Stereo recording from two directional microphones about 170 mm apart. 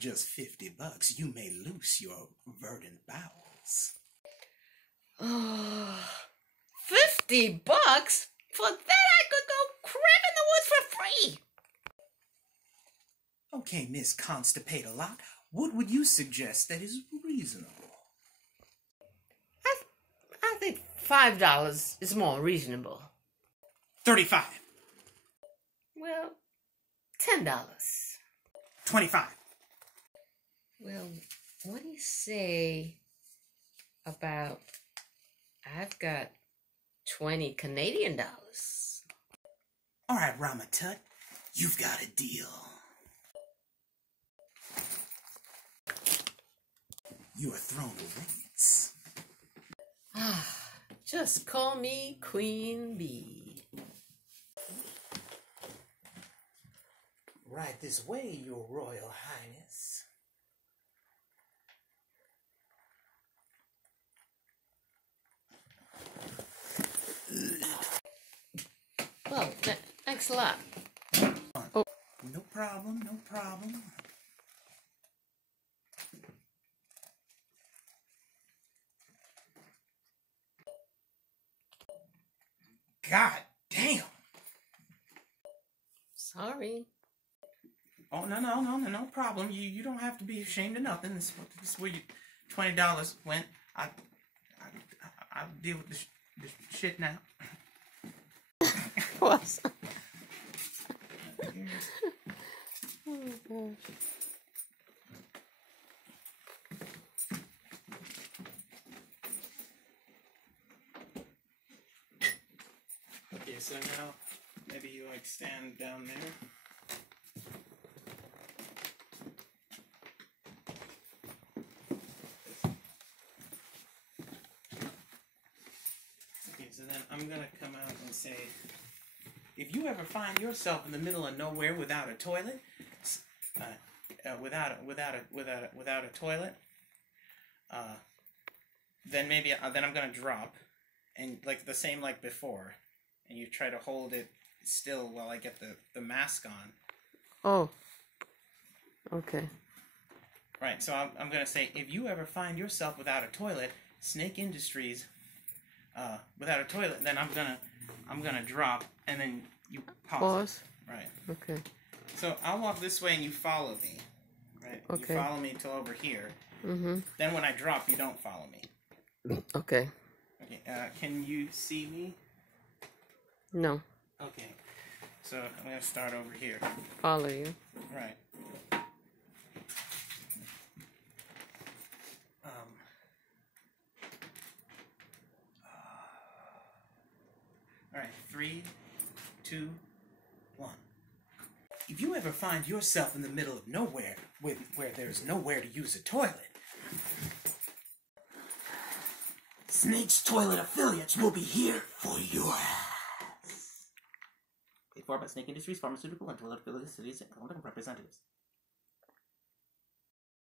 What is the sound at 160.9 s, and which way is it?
Speech, 20° left (ahead or behind).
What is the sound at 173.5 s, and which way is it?
Speech, 20° left (ahead or behind).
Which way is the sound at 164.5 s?
20° left (ahead or behind).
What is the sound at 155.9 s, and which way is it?
Speech, 20° left (ahead or behind).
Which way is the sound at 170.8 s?
10° left (ahead or behind).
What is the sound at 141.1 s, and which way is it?
Speech, 25° left (ahead or behind).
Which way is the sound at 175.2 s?
20° left (ahead or behind).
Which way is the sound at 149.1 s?
15° left (ahead or behind).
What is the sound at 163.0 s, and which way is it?
Speech, 20° left (ahead or behind).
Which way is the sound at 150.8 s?
25° left (ahead or behind).